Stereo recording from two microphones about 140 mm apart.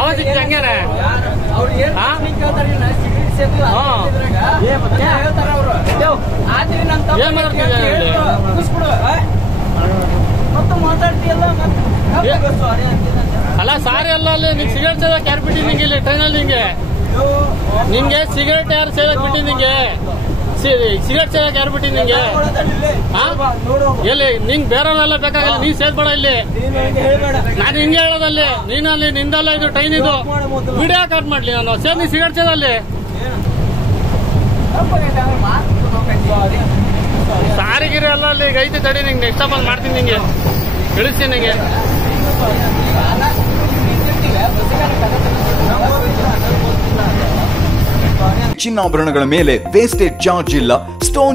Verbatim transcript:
ಹಂಗೇನೆ ಅಲ್ಲ ಸಾರಿ ಅಲ್ಲ ಅಲ್ಲಿ ನಿಂಗೆ ಸಿಗರೇಟ್ ಸೇದಕ್ ಯಾರು ಬಿಟ್ಟಿ ನಿಂಗೆ ಇಲ್ಲಿ ಟ್ರೈನಲ್ಲಿ ನಿಂಗೆ ನಿಂಗೆ ಸಿಗರೇಟ್ ಯಾರು ಸೇದಕ್ ಬಿಟ್ಟಿ ನಿಂಗೆ ಸಿಗರೇಟ್ ಸೇದಕ್ ಯಾರು ಬಿಟ್ಟಿ ನಿಂಗೆ ಎಲ್ಲಿ ನಿಂಗೆ ಬೇರೆಲ್ಲ ಬೇಕಾಗಲ್ಲ ನೀನ್ ಸೇದ್ಬೇಡ ಇಲ್ಲಿ ನಾನು ಹಿಂಗೆ ಹೇಳೋದಲ್ಲಿ ನೀನಲ್ಲಿ ನಿಂದಲ್ಲ ಇದು ಟ್ರೈನ್ ಇದು ವಿಡಿಯೋ ಕಟ್ ಮಾಡ್ಲಿ ನಾನು ಸೇದ್ ನೀ ಸಿಗರೇಟ್ ಸೇದಲ್ಲಿ ಸಾರಿಗಿರಿ ಅಲ್ಲ ಅಲ್ಲಿ ಈಗ ಐತಿ ತಡಿ ನಿಂಗೆ ನೆಕ್ಸ್ಟ್ ಟೈಮ್ ಮಾಡ್ತೀನಿ ನಿಂಗೆ ತಿಳಿಸ್ತೀನಿ ನಿಂಗೆ ಚಿನ್ನಾಭರಣಗಳ ಮೇಲೆ ವೇಸ್ಟೇಜ್ ಚಾರ್ಜ್ ಇಲ್ಲ. ಸ್ಟೋನ್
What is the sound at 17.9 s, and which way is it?
A man's voice, 35° right (ahead or behind).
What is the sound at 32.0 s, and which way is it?
Speech, 25° right (ahead or behind).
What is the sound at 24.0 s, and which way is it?
A man's voice, 35° right (ahead or behind).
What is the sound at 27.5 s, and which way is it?
A man's voice, 30° right (ahead or behind).